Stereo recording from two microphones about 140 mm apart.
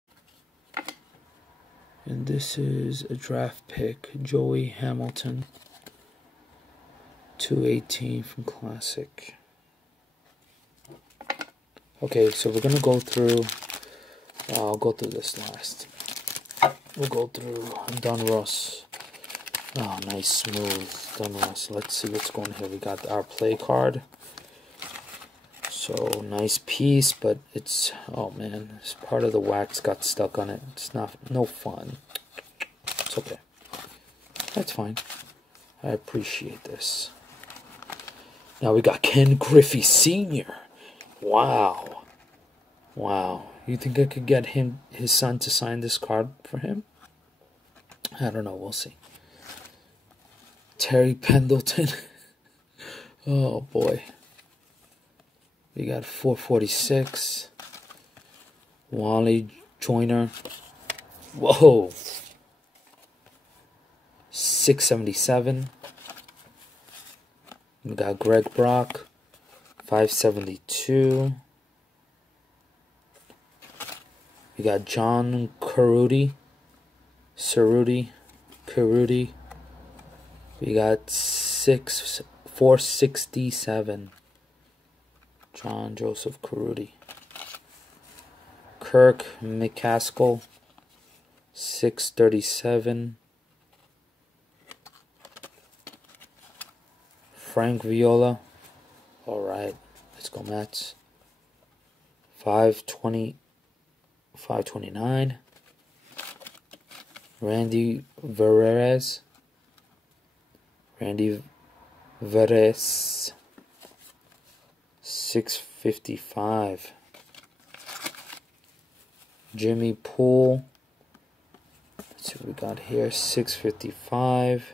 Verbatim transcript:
And this is a draft pick, Joey Hamilton, two eighteen from Classic. Okay, so we're going to go through, uh, I'll go through this last. We'll go through Donruss. Oh, nice, smooth Donruss. Let's see what's going here. We got our play card. So, nice piece, but it's, oh man, this part of the wax got stuck on it. It's not, no fun. It's okay. That's fine. I appreciate this. Now we got Ken Griffey Senior Wow. Wow. You think I could get him, his son, to sign this card for him? I don't know. We'll see. Terry Pendleton. Oh, boy. We got four forty-six. Wally Joyner. Whoa. six seventy-seven. We got Greg Brock. five seventy-two. We got John Cerruti. Cerruti. Cerruti. We got six four sixty-seven. John Joseph Cerruti. Kirk McCaskill. six thirty-seven. Frank Viola. Alright, let's go Mets. five twenty, five twenty-nine. Randy Veres. Randy Veres. six fifty-five. Jimmy Poole. Let's see what we got here. six fifty-five.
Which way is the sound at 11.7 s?
Centre (ahead or behind).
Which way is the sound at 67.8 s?
Centre (ahead or behind).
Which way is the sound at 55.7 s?
Centre (ahead or behind).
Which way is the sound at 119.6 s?
5° left (ahead or behind).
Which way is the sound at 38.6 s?
Centre (ahead or behind).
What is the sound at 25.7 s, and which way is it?
Speech, centre (ahead or behind).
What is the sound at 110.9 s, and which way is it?
Speech, centre (ahead or behind).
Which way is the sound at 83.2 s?
Centre (ahead or behind).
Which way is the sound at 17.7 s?
15° left (ahead or behind).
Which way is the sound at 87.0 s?
15° left (ahead or behind).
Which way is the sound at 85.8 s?
5° right (ahead or behind).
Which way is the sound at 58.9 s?
10° left (ahead or behind).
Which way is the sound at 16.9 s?
5° right (ahead or behind).